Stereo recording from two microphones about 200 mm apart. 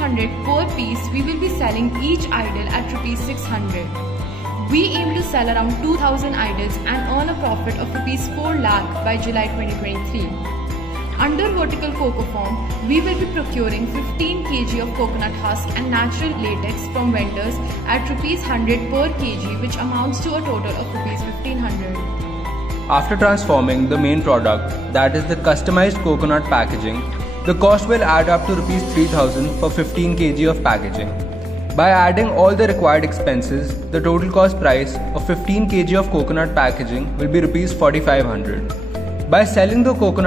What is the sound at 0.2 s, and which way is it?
Speech, 50° right (ahead or behind).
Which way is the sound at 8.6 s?
45° right (ahead or behind).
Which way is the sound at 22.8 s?
Centre (ahead or behind).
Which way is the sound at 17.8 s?
45° right (ahead or behind).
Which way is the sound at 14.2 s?
45° right (ahead or behind).